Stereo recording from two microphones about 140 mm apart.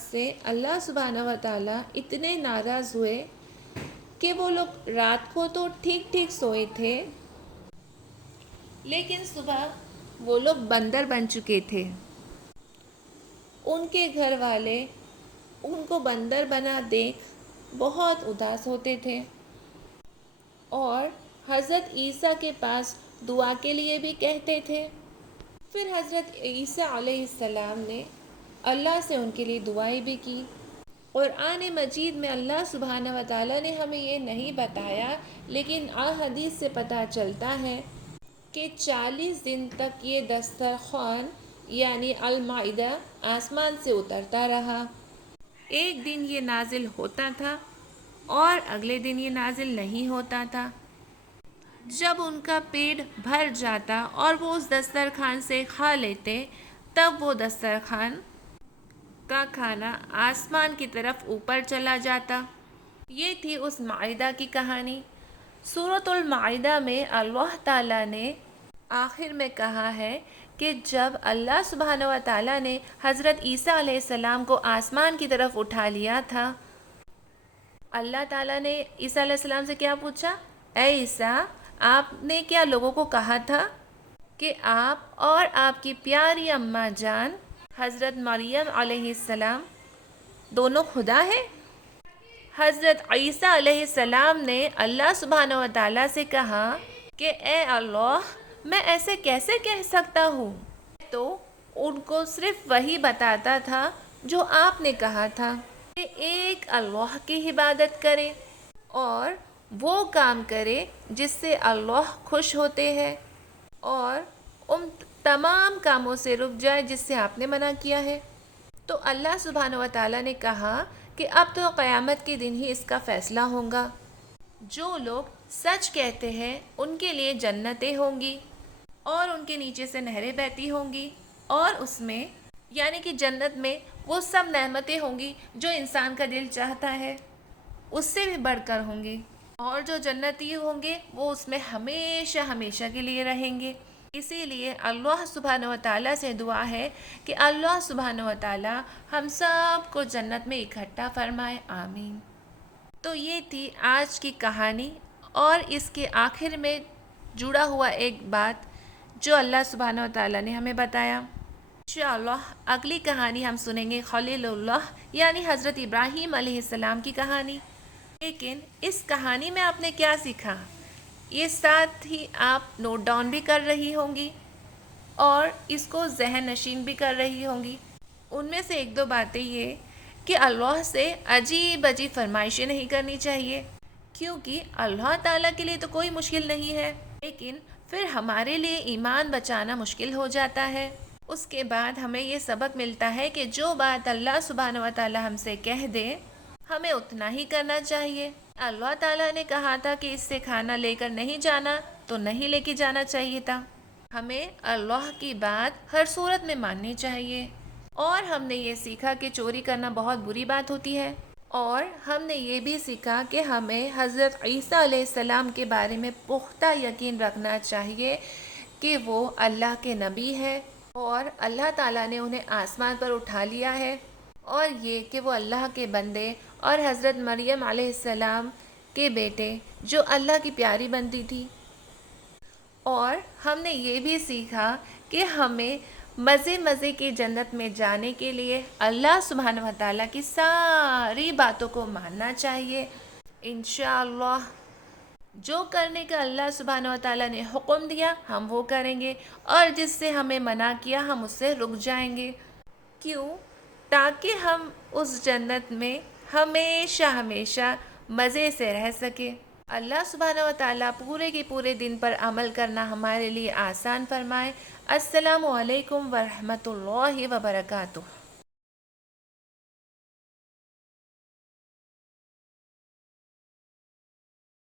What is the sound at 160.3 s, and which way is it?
A woman's voice, 15° right (ahead or behind).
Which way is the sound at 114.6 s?
15° right (ahead or behind).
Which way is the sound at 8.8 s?
60° right (ahead or behind).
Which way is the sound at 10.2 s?
30° right (ahead or behind).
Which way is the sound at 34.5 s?
45° right (ahead or behind).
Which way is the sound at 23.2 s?
30° right (ahead or behind).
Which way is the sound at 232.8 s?
20° right (ahead or behind).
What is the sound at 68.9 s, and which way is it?
A woman's voice, 20° right (ahead or behind).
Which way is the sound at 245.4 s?
10° right (ahead or behind).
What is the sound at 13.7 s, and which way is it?
A woman's voice, 25° right (ahead or behind).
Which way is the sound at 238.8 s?
Centre (ahead or behind).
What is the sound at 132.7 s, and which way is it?
A woman's voice, 5° right (ahead or behind).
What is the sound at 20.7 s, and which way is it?
A woman's voice, 35° right (ahead or behind).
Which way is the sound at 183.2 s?
10° right (ahead or behind).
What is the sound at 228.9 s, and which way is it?
A woman's voice, 20° right (ahead or behind).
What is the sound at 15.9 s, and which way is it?
A woman's voice, 25° right (ahead or behind).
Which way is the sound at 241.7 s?
20° right (ahead or behind).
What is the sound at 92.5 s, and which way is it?
A woman's voice, 10° right (ahead or behind).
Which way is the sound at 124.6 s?
5° right (ahead or behind).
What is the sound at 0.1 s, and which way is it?
A woman's voice, 25° right (ahead or behind).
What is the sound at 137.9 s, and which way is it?
A woman's voice, 5° right (ahead or behind).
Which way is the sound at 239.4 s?
15° right (ahead or behind).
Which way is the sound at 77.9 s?
15° right (ahead or behind).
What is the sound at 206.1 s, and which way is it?
A woman's voice, centre (ahead or behind).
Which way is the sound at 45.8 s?
10° right (ahead or behind).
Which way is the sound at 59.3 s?
10° right (ahead or behind).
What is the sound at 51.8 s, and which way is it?
A woman's voice, 5° right (ahead or behind).